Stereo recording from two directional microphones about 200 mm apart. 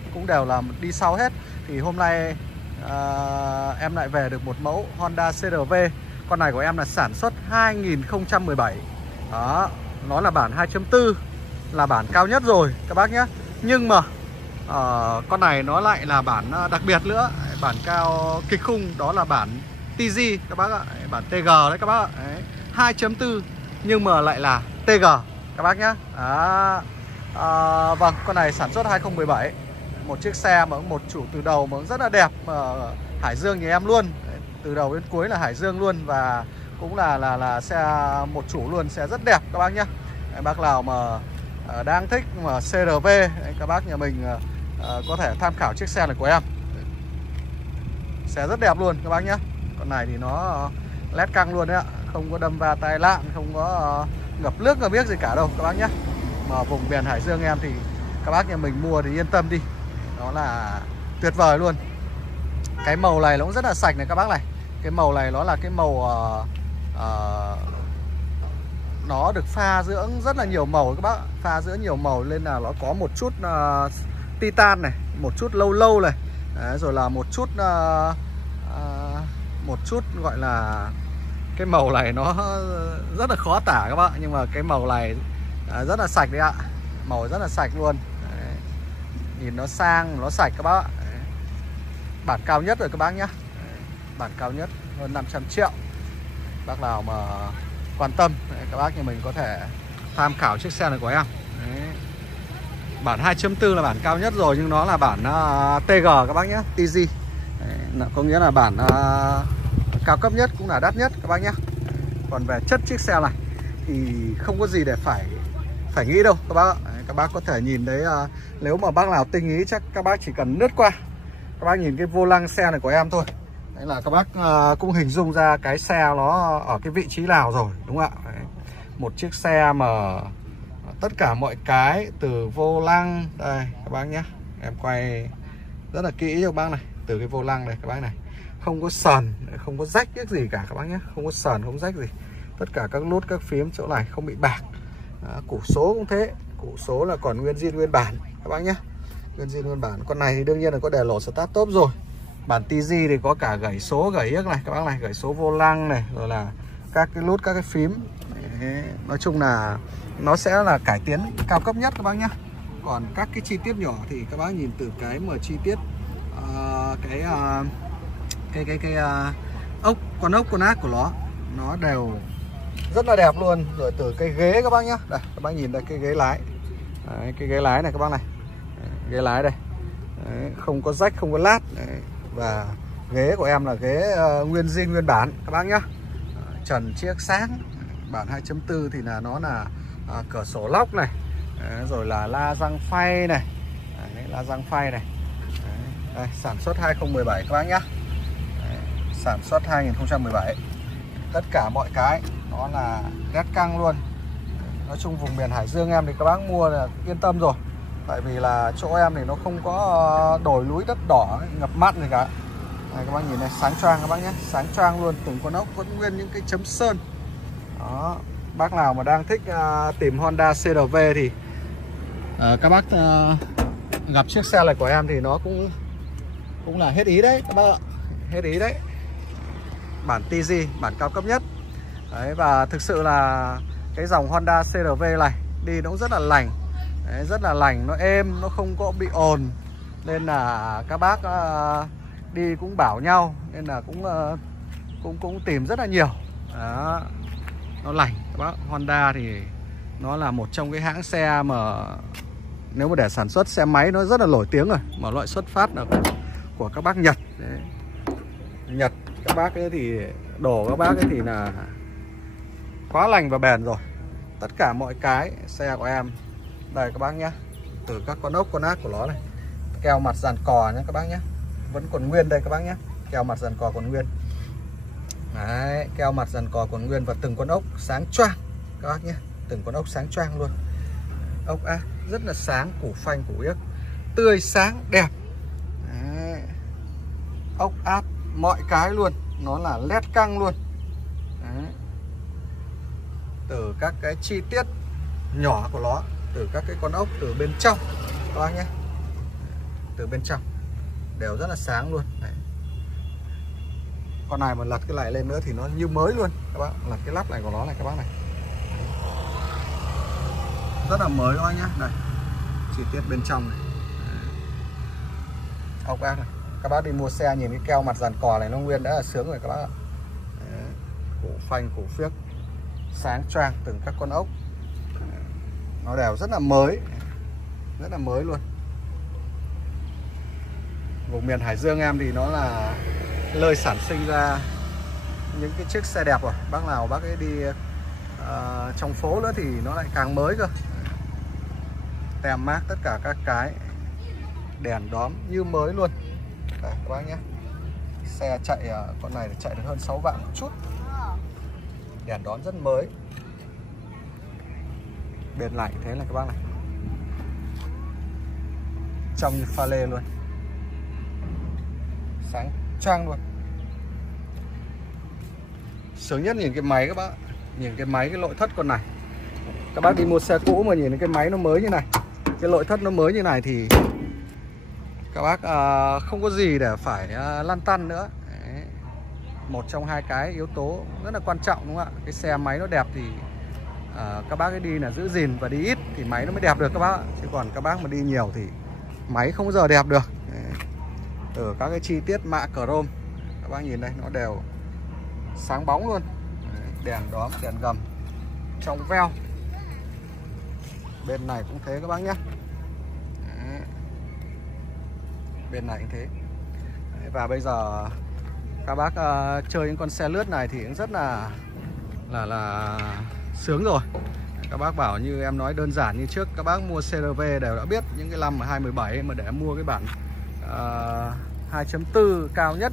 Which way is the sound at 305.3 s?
15° right (ahead or behind).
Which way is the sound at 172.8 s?
Centre (ahead or behind).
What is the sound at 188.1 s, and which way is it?
Speech, centre (ahead or behind).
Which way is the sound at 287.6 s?
5° right (ahead or behind).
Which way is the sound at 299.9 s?
5° right (ahead or behind).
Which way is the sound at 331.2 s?
Centre (ahead or behind).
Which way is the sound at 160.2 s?
Centre (ahead or behind).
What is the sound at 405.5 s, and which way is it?
Speech, 5° right (ahead or behind).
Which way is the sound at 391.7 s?
Centre (ahead or behind).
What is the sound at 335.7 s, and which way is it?
Speech, centre (ahead or behind).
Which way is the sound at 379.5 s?
10° right (ahead or behind).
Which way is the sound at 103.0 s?
Centre (ahead or behind).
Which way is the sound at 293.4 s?
5° right (ahead or behind).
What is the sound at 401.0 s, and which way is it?
Speech, 5° right (ahead or behind).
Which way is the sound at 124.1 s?
35° right (ahead or behind).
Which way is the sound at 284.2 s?
5° right (ahead or behind).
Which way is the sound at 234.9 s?
5° right (ahead or behind).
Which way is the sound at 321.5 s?
5° right (ahead or behind).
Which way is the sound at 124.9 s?
15° right (ahead or behind).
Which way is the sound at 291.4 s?
5° right (ahead or behind).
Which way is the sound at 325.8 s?
20° right (ahead or behind).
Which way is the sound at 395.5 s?
5° right (ahead or behind).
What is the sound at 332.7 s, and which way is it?
Vehicle, 50° right (ahead or behind).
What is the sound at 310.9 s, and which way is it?
Speech, 10° right (ahead or behind).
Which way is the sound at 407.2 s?
5° right (ahead or behind).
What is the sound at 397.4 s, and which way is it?
Speech, 5° right (ahead or behind).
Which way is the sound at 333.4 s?
Centre (ahead or behind).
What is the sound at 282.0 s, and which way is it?
Speech, 10° right (ahead or behind).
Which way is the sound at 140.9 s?
10° right (ahead or behind).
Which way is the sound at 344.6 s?
5° right (ahead or behind).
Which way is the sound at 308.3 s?
50° right (ahead or behind).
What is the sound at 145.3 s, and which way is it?
A man's voice, 15° right (ahead or behind).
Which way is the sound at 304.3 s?
10° right (ahead or behind).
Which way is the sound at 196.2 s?
5° right (ahead or behind).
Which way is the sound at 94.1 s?
5° right (ahead or behind).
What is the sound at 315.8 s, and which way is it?
A man's voice, 10° right (ahead or behind).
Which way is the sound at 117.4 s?
20° right (ahead or behind).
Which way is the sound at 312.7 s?
Centre (ahead or behind).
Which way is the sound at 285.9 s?
5° right (ahead or behind).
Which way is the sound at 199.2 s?
5° right (ahead or behind).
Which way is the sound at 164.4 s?
Centre (ahead or behind).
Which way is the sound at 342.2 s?
Centre (ahead or behind).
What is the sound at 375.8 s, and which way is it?
Speech, 10° right (ahead or behind).